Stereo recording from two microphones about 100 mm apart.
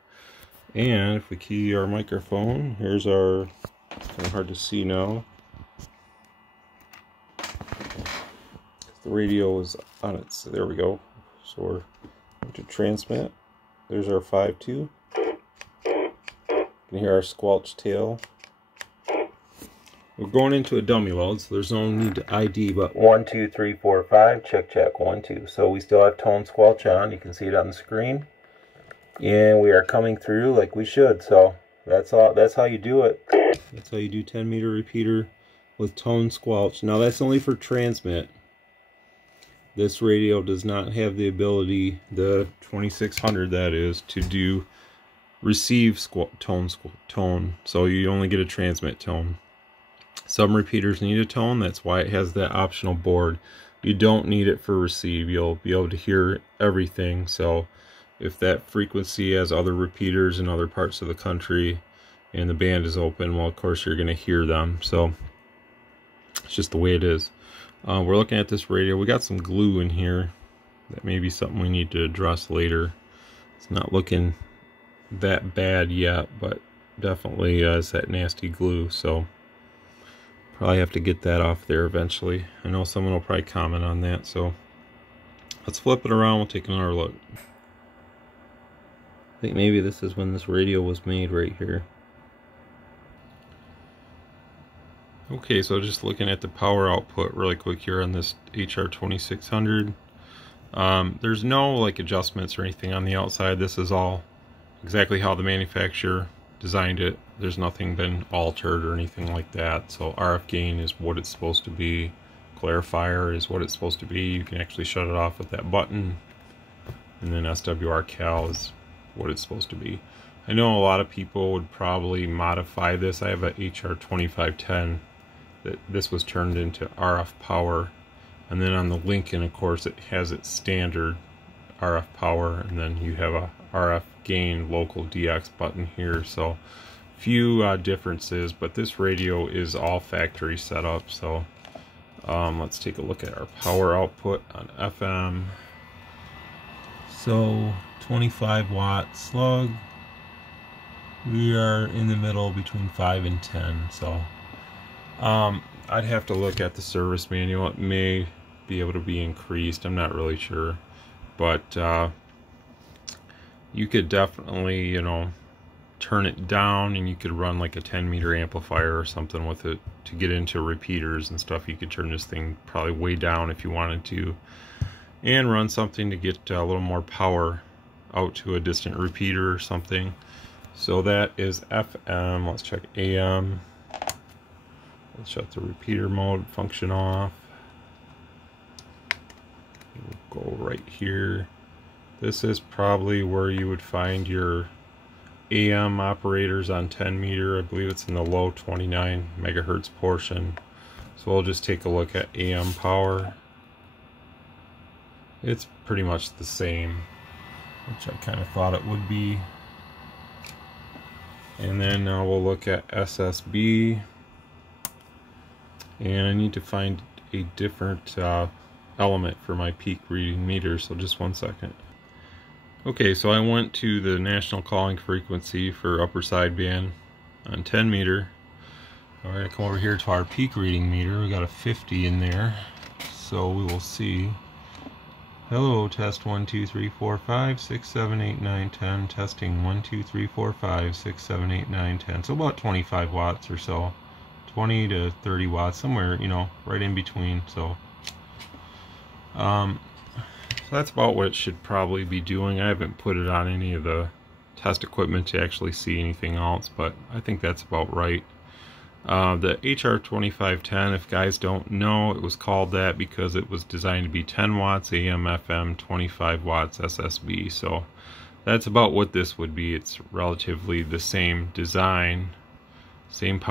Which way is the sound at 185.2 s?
5° left (ahead or behind).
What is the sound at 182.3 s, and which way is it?
Speech, 5° left (ahead or behind).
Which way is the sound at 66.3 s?
5° right (ahead or behind).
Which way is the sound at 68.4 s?
10° right (ahead or behind).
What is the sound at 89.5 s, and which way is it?
Speech, 45° right (ahead or behind).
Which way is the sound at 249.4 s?
Centre (ahead or behind).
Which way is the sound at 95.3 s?
10° left (ahead or behind).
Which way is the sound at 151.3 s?
Centre (ahead or behind).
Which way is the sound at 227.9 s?
5° left (ahead or behind).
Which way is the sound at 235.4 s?
Centre (ahead or behind).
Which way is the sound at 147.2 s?
5° left (ahead or behind).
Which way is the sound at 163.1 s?
15° left (ahead or behind).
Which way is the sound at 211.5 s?
15° left (ahead or behind).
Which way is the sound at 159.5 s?
Centre (ahead or behind).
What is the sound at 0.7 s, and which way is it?
Speech, 5° right (ahead or behind).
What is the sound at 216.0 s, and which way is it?
Speech, 5° left (ahead or behind).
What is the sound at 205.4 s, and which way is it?
Speech, 10° left (ahead or behind).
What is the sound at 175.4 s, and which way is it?
Speech, 5° left (ahead or behind).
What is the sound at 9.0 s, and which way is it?
Speech, 5° left (ahead or behind).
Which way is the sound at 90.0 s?
5° right (ahead or behind).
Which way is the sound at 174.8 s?
20° left (ahead or behind).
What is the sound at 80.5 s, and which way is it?
Speech, centre (ahead or behind).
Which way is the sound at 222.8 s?
10° left (ahead or behind).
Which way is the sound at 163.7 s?
10° left (ahead or behind).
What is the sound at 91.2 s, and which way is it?
Speech, 10° right (ahead or behind).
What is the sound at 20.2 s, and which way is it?
Speech, 5° right (ahead or behind).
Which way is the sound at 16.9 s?
Centre (ahead or behind).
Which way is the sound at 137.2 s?
10° left (ahead or behind).